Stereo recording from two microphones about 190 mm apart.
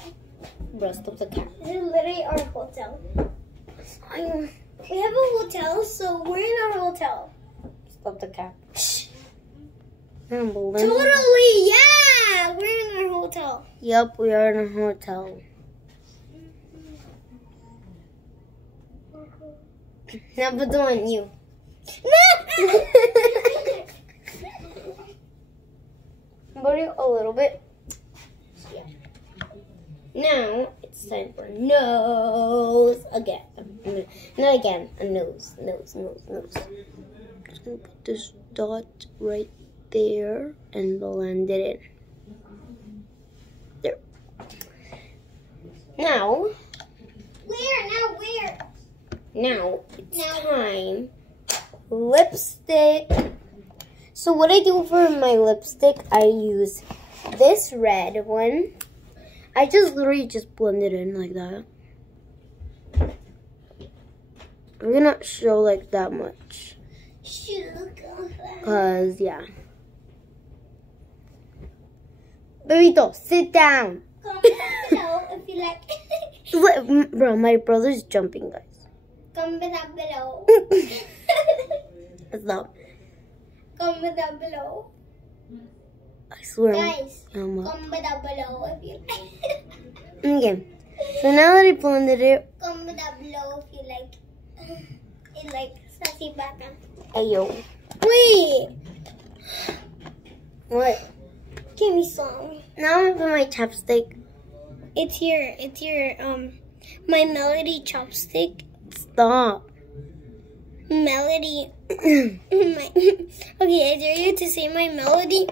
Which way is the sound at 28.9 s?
65° left (ahead or behind).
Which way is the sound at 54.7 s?
20° right (ahead or behind).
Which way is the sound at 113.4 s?
55° right (ahead or behind).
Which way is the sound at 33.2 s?
40° left (ahead or behind).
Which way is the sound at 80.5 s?
10° right (ahead or behind).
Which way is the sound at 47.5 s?
40° right (ahead or behind).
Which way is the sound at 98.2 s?
70° right (ahead or behind).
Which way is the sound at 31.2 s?
55° left (ahead or behind).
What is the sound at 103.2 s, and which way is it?
A child's voice, 5° right (ahead or behind).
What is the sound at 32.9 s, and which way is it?
A woman's voice, 55° left (ahead or behind).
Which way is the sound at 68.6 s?
10° right (ahead or behind).